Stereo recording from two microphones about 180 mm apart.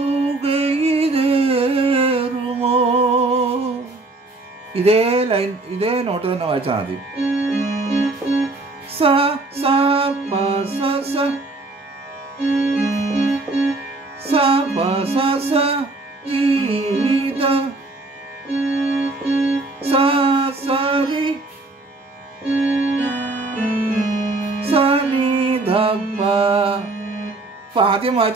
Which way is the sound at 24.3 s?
30° right (ahead or behind).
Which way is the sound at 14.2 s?
30° right (ahead or behind).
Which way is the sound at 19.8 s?
30° right (ahead or behind).